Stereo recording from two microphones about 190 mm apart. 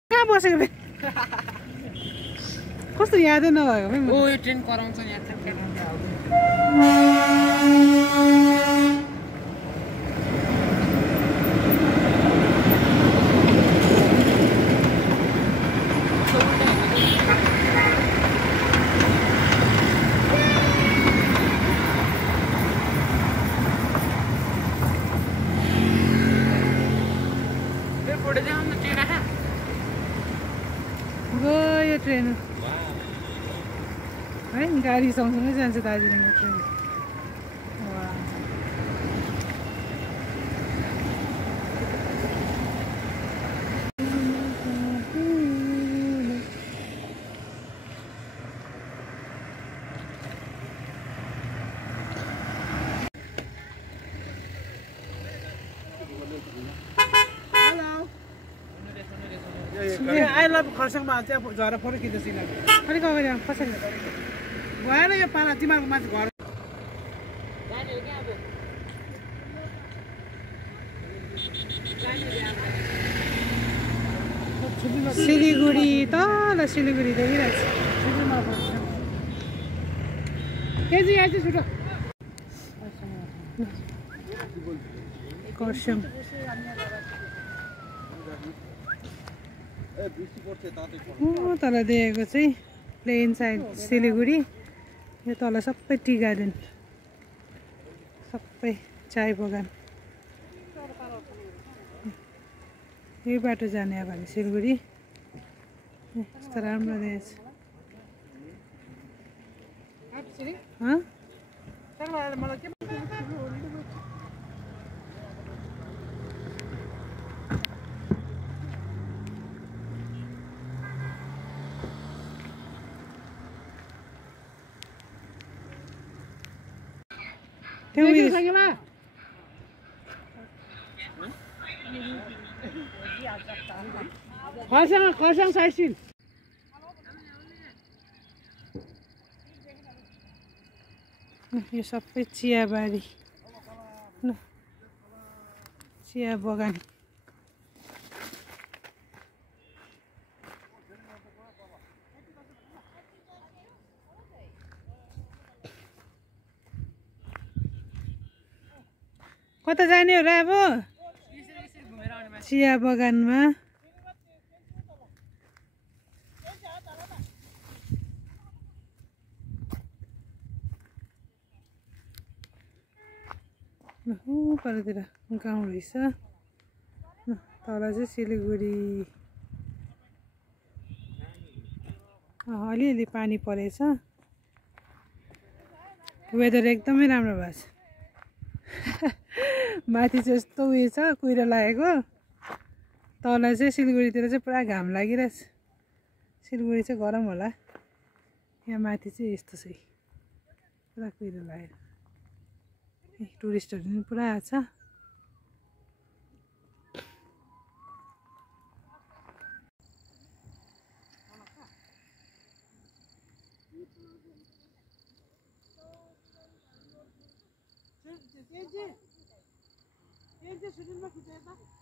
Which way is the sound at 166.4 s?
25° right (ahead or behind).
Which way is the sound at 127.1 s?
55° right (ahead or behind).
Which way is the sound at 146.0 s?
5° right (ahead or behind).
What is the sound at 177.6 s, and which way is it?
Speech, 10° left (ahead or behind).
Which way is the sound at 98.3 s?
Centre (ahead or behind).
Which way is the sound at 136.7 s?
30° left (ahead or behind).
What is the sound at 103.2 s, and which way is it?
Speech, centre (ahead or behind).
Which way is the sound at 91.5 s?
Centre (ahead or behind).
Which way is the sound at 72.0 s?
55° right (ahead or behind).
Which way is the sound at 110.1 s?
40° right (ahead or behind).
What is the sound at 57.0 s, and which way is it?
Vehicle, 25° left (ahead or behind).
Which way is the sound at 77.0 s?
55° right (ahead or behind).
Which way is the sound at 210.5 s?
5° right (ahead or behind).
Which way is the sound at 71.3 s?
60° left (ahead or behind).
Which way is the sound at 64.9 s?
60° left (ahead or behind).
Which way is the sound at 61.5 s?
30° left (ahead or behind).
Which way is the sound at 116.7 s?
10° right (ahead or behind).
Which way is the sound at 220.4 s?
20° left (ahead or behind).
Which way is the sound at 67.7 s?
25° right (ahead or behind).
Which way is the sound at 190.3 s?
15° right (ahead or behind).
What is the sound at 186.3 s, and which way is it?
Speech, centre (ahead or behind).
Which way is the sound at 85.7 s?
15° left (ahead or behind).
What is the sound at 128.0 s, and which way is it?
Speech, 50° right (ahead or behind).